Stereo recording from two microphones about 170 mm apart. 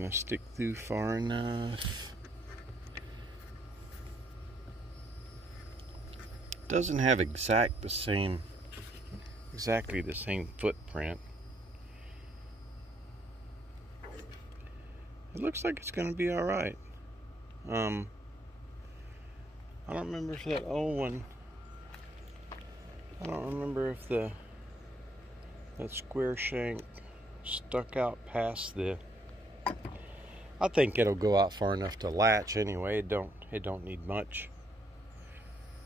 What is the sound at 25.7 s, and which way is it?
Speech, 15° right (ahead or behind).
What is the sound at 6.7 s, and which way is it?
Speech, 45° right (ahead or behind).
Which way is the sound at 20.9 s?
10° right (ahead or behind).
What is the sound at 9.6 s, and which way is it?
Speech, 15° right (ahead or behind).